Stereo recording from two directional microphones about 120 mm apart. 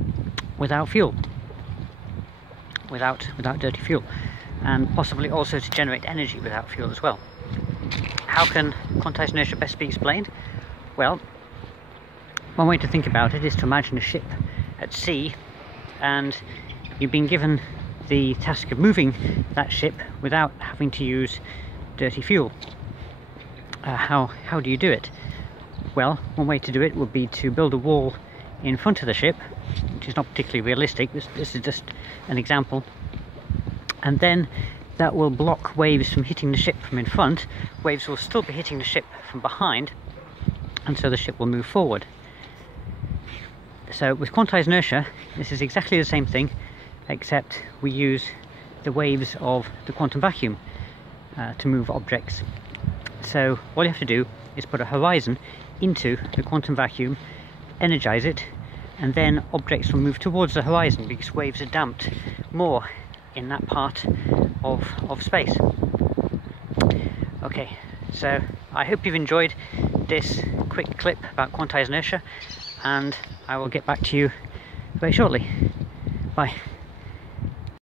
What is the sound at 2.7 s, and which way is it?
Speech, 10° left (ahead or behind).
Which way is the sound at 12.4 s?
15° left (ahead or behind).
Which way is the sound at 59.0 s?
15° left (ahead or behind).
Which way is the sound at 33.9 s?
15° left (ahead or behind).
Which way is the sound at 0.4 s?
10° left (ahead or behind).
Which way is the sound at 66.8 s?
10° left (ahead or behind).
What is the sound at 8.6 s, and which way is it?
Speech, 10° left (ahead or behind).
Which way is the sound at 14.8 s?
10° left (ahead or behind).